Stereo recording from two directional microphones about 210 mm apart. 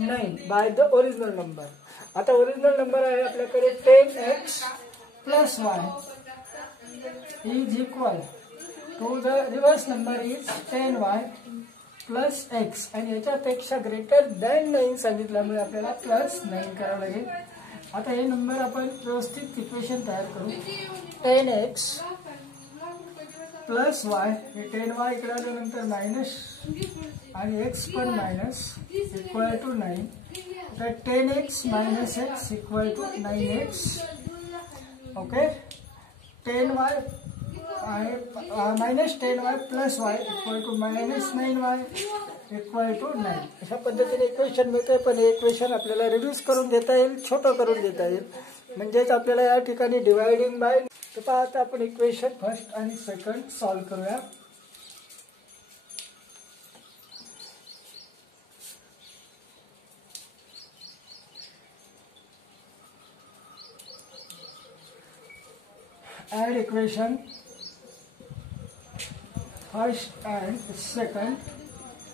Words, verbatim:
Nine by the original number. आता original number आहे आपल्याकडे ten x plus y is equal to the reverse number is ten Y plus x आणि याच्यापेक्षा greater than nine सांगितल्यामुळे आपल्याला plus nine करावं लागेल. आता हे नंबर आपण व्यवस्थित इक्वेशन तयार करू. टेन एक्स प्लस वाय हे टेन वाय इकडे आल्यानंतर मायनस आणि एक्स पण मायनस इक्वल टू नाईन. तर ten x minus x equal to nine x. Okay ten y minus ten Y plus y equal to minus nine y equal to nine. अशा पद्धतीने equation मिळते. पण हे equation आपल्याला reduce करून देता येईल, छोटं करून देता येईल. म्हणजेच आपल्याला या ठिकाणी डिवायडिंग बाय. तर पहा आता आपण इक्वेशन फर्स्ट आणि सेकंड सॉल्व करूया. Add equation first and second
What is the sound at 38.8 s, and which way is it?
Speech, 15° left (ahead or behind).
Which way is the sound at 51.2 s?
15° right (ahead or behind).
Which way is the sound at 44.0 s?
20° left (ahead or behind).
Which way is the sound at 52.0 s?
Centre (ahead or behind).